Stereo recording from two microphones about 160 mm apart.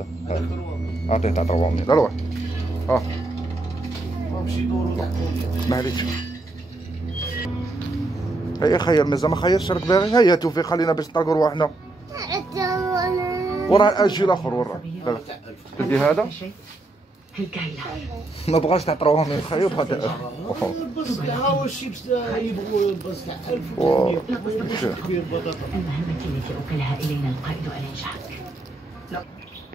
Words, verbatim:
啊，对，打到王面，来了吧？啊。ما عليكش. هيا خير مازال ما خيرش راك باغي. هيا توفيق خلينا باش نطلقوا رواحنا. وراه الاجي الاخر وراه. تدي هذا؟ ما بغاش تاع ثلاثمية خير بغا تاع البص تاعها واش يبغوا البص تاع ألف وثمانمية كبير بطاطا. المهمة التي يلجأك لها إلينا القائد ألين شحك.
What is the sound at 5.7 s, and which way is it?
Speech, 25° left (ahead or behind).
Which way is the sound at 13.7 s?
25° left (ahead or behind).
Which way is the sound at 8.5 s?
25° left (ahead or behind).